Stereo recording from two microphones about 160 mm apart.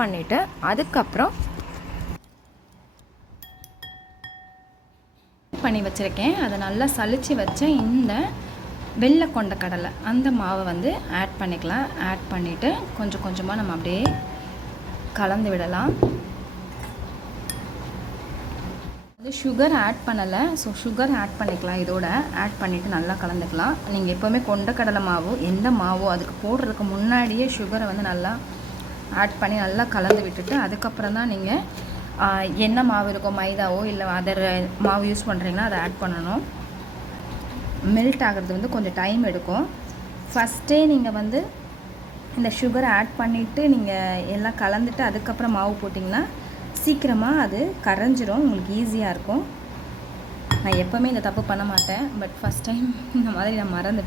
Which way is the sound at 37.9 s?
15° right (ahead or behind).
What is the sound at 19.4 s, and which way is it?
A woman's voice, 20° right (ahead or behind).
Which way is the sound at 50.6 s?
20° right (ahead or behind).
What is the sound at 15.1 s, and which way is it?
A woman's voice, 5° right (ahead or behind).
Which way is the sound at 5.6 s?
Centre (ahead or behind).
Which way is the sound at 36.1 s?
15° right (ahead or behind).